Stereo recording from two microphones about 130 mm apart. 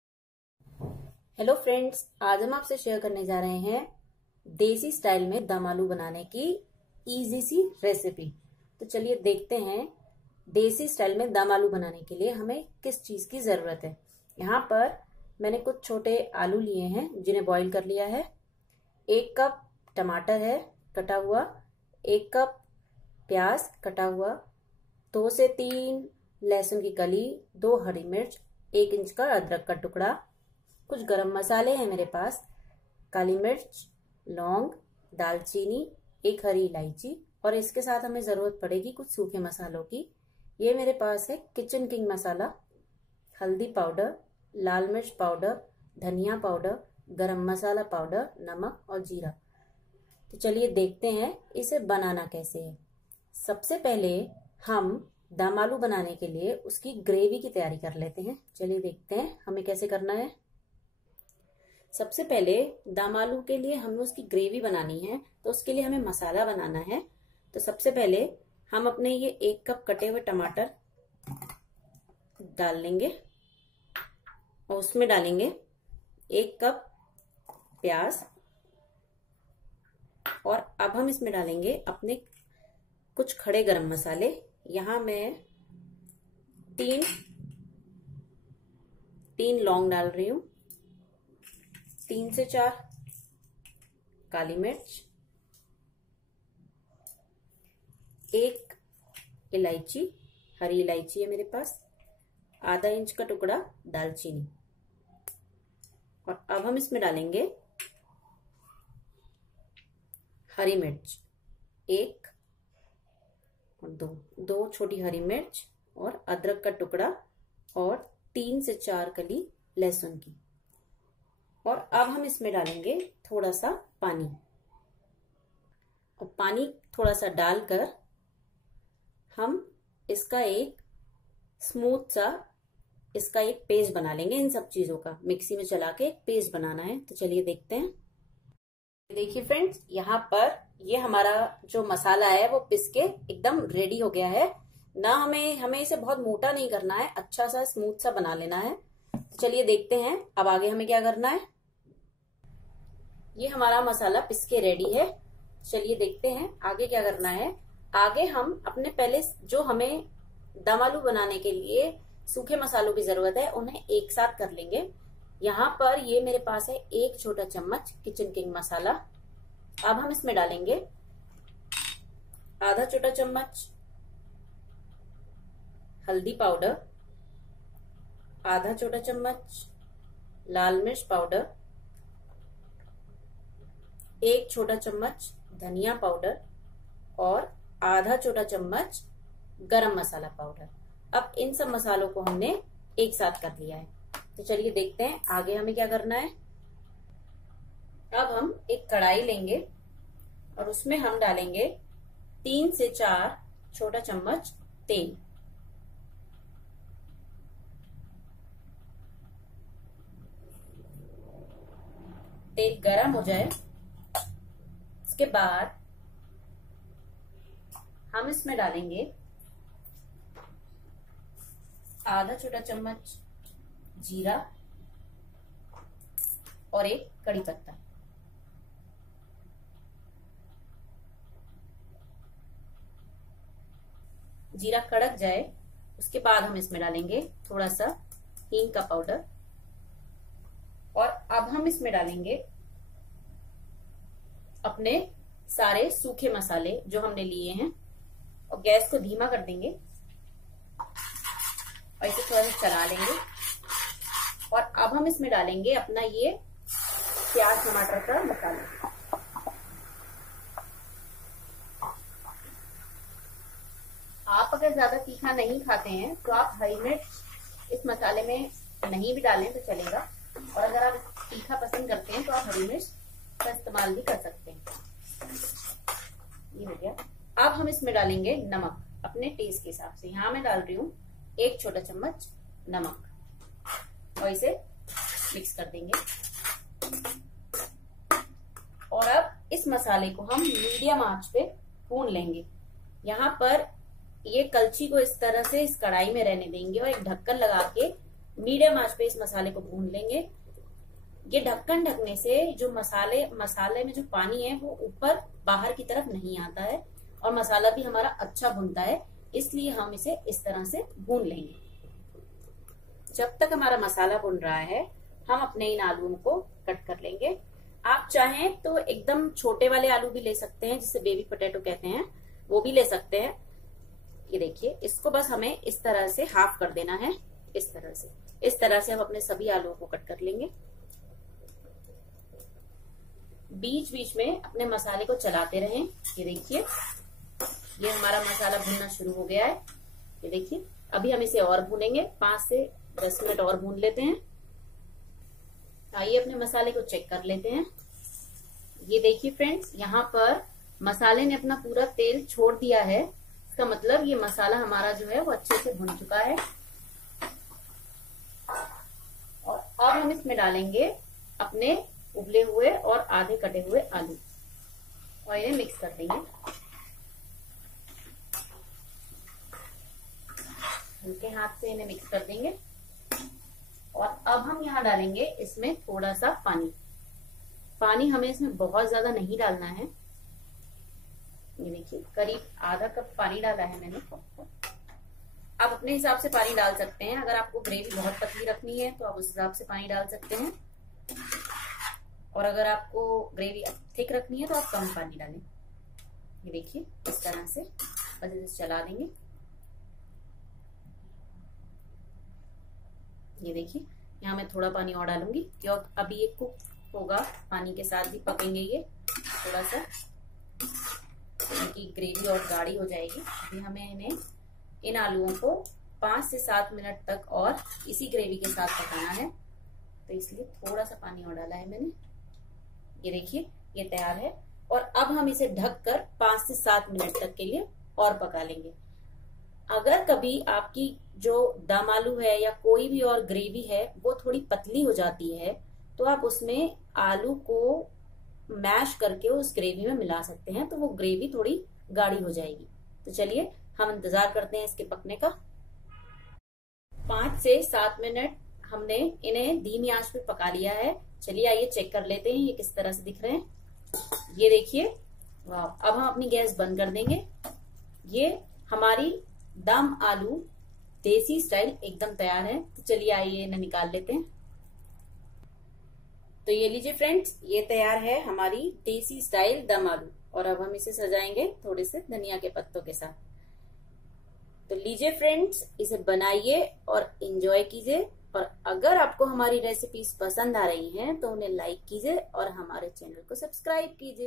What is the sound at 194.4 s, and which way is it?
A woman's voice, 30° left (ahead or behind).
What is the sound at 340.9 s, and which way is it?
A woman's voice, 50° left (ahead or behind).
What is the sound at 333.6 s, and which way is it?
A woman's voice, 50° left (ahead or behind).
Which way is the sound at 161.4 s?
30° left (ahead or behind).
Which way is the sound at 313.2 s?
50° left (ahead or behind).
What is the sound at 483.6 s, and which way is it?
Child singing, 30° left (ahead or behind).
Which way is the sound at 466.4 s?
45° left (ahead or behind).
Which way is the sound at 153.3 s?
35° left (ahead or behind).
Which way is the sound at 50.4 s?
35° left (ahead or behind).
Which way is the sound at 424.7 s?
60° left (ahead or behind).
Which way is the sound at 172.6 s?
55° left (ahead or behind).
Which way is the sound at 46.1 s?
25° left (ahead or behind).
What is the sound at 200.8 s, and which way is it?
A woman's voice, 55° left (ahead or behind).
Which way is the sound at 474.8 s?
40° left (ahead or behind).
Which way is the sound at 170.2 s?
40° left (ahead or behind).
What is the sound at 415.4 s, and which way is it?
A woman's voice, 90° left.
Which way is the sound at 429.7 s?
60° left (ahead or behind).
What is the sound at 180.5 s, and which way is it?
A woman's voice, 50° left (ahead or behind).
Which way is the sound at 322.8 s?
55° left (ahead or behind).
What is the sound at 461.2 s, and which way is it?
A woman's voice, 50° left (ahead or behind).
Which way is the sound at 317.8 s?
70° left (ahead or behind).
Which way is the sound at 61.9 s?
50° left (ahead or behind).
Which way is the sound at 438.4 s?
50° left (ahead or behind).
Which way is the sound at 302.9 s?
65° left (ahead or behind).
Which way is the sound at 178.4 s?
55° left (ahead or behind).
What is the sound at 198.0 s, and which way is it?
A woman's voice, 55° left (ahead or behind).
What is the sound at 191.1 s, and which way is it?
A woman's voice, 45° left (ahead or behind).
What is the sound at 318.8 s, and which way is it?
Speech, 55° left (ahead or behind).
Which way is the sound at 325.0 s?
65° left (ahead or behind).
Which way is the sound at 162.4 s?
35° left (ahead or behind).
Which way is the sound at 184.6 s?
50° left (ahead or behind).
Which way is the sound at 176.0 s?
50° left (ahead or behind).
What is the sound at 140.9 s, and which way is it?
A woman's voice, 45° left (ahead or behind).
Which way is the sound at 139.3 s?
35° left (ahead or behind).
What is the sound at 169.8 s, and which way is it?
A woman's voice, 50° left (ahead or behind).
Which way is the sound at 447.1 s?
60° left (ahead or behind).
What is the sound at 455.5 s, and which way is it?
A woman's voice, 70° left (ahead or behind).